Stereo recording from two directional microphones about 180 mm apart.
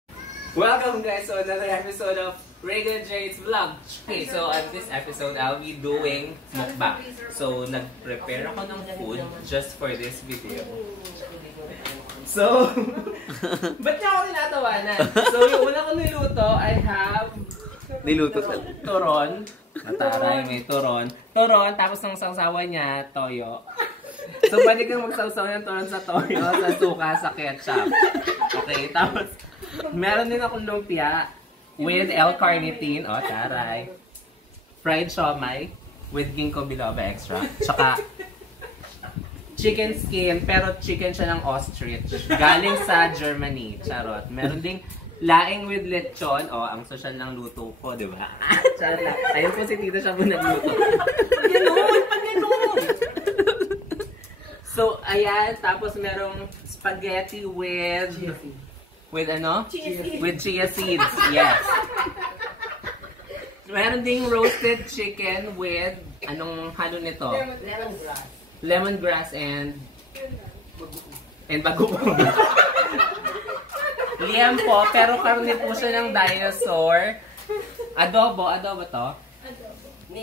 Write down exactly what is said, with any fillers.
Welcome guys to another episode of Radio Jade's Vlog. Okay, so on this episode, I'll be doing mukbang. So, nag-prepare ako ng food just for this video. So, ba't niya ako tinatawanan? So, yung una kong niluto, I have niluto sa turon. Mataray, may turon. Turon, tapos ng sangsawa niya, toyo. So, pwede kang magsawsaw ng turon sa toyo, sa suka, sa ketchup. Okay, tapos meron din akong lumpia with L-carnitine, o, oh, taray. Fried siomai with ginkgo biloba extra. Tsaka chicken skin, pero chicken siya ng ostrich. Galing sa Germany. Charot. Meron ding laing with lechon. O, oh, ang social ng luto ko, di ba? Charot lang. Ayun po si Tito siya po nagluto. Pag ganoon! Pag ganoon! So, ayan. Tapos merong spaghetti with with ano? Chia with chia seeds. Yes. Meron ding roasted chicken with anong halo nito? Lemongrass. Lemongrass and and bagoong. Liempo, pero karne po siya ng dinosaur. Adobo, adobo to?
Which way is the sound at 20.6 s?
40° left (ahead or behind).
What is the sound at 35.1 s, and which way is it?
Speech, centre (ahead or behind).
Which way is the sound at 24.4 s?
Centre (ahead or behind).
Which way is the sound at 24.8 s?
15° left (ahead or behind).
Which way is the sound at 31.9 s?
30° left (ahead or behind).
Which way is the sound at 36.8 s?
20° left (ahead or behind).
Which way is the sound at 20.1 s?
20° left (ahead or behind).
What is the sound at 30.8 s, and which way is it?
Speech, 15° left (ahead or behind).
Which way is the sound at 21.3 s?
60° left (ahead or behind).